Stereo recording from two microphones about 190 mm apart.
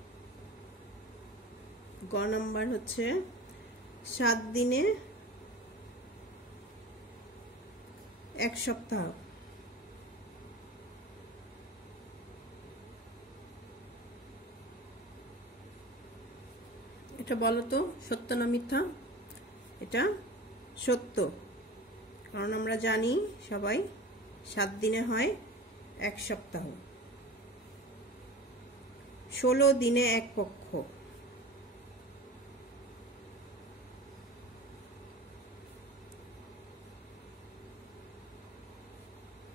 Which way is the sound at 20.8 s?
60° left (ahead or behind).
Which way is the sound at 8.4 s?
85° left.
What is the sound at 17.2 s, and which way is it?
A woman's voice, 65° left (ahead or behind).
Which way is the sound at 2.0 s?
85° left.